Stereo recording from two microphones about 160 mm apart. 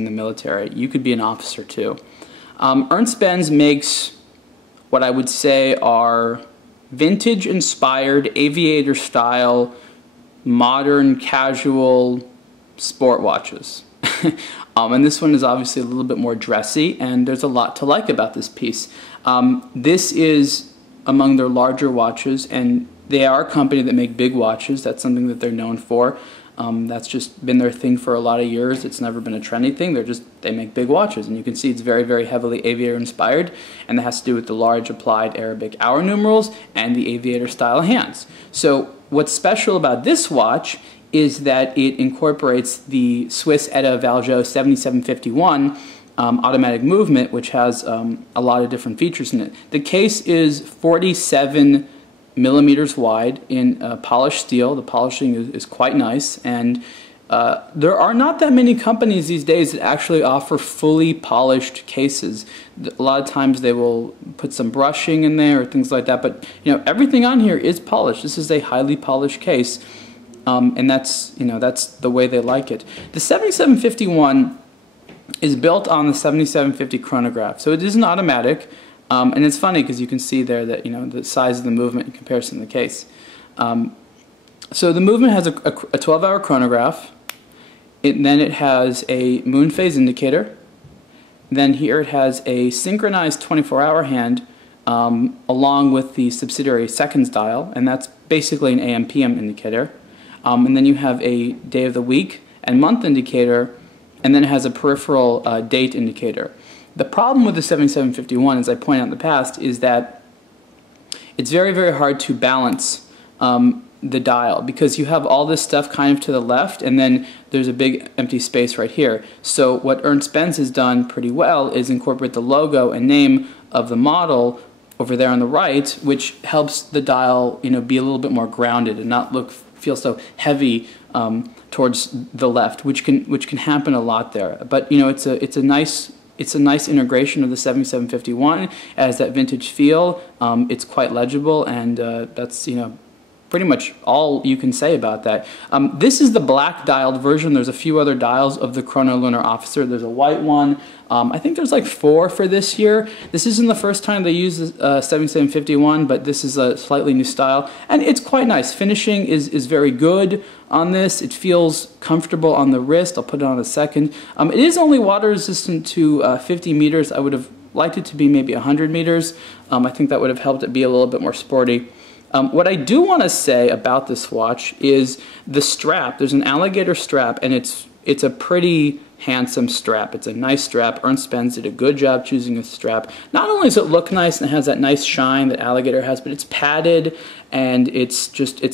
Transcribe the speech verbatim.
in the military. You could be an officer too. Um, Ernst Benz makes what I would say are vintage-inspired, aviator-style, modern, casual sport watches. um, and this one is obviously a little bit more dressy, and there's a lot to like about this piece. Um, this is among their larger watches, and they are a company that make big watches. That's something that they're known for. Um, that's just been their thing for a lot of years. It's never been a trendy thing. They're just, they make big watches, and you can see it's very, very heavily aviator inspired, and that has to do with the large applied Arabic hour numerals and the aviator style hands. So what's special about this watch is that it incorporates the Swiss Etta Valjoux seventy-seven fifty-one um, automatic movement, which has um, a lot of different features in it. The case is forty-seven millimeters wide in uh, polished steel. The polishing is, is quite nice, and uh, there are not that many companies these days that actually offer fully polished cases. A lot of times they will put some brushing in there or things like that, but you know, everything on here is polished. This is a highly polished case, um, and that's, you know, that's the way they like it. The seventy-seven fifty-one is built on the seventy-seven fifty chronograph, so it is an automatic. Um, and it's funny because you can see there that, you know, the size of the movement in comparison to the case. Um, so the movement has a twelve hour chronograph. It, then it has a moon phase indicator. Then here it has a synchronized twenty-four hour hand um, along with the subsidiary seconds dial, and that's basically an A M P M indicator. Um, and then you have a day of the week and month indicator, and then it has a peripheral uh, date indicator. The problem with the seventy-seven fifty-one, as I pointed out in the past, is that it's very, very hard to balance um, the dial, because you have all this stuff kind of to the left, and then there's a big empty space right here. So what Ernst Benz has done pretty well is incorporate the logo and name of the model over there on the right, which helps the dial, you know, be a little bit more grounded and not look feel so heavy um, towards the left, which can which can happen a lot there. But you know, it's a it's a nice It's a nice integration of the seventy-seven fifty-one. It has that vintage feel. Um, it's quite legible, and uh, that's, you know, pretty much all you can say about that. Um, this is the black dialed version. There's a few other dials of the Chrono Lunar Officer. There's a white one. Um, I think there's like four for this year. This isn't the first time they use the uh, seventy-seven fifty-one, but this is a slightly new style, and it's quite nice. Finishing is, is very good on this. It feels comfortable on the wrist. I'll put it on a second. Um, it is only water resistant to uh, fifty meters. I would have liked it to be maybe one hundred meters. Um, I think that would have helped it be a little bit more sporty. Um, what I do want to say about this watch is the strap. There's an alligator strap, and it's it's a pretty handsome strap. It's a nice strap. Ernst Benz did a good job choosing a strap. Not only does it look nice and it has that nice shine that alligator has, but it's padded, and it's just it's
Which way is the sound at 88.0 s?
35° left (ahead or behind).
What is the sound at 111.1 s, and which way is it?
Speech, 35° left (ahead or behind).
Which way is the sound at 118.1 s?
35° left (ahead or behind).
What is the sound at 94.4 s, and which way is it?
Speech, 35° left (ahead or behind).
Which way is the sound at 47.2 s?
35° left (ahead or behind).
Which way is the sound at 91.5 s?
35° left (ahead or behind).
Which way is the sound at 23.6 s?
35° left (ahead or behind).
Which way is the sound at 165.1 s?
35° left (ahead or behind).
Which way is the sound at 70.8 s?
35° left (ahead or behind).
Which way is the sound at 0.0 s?
35° left (ahead or behind).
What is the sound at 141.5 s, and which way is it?
Speech, 35° left (ahead or behind).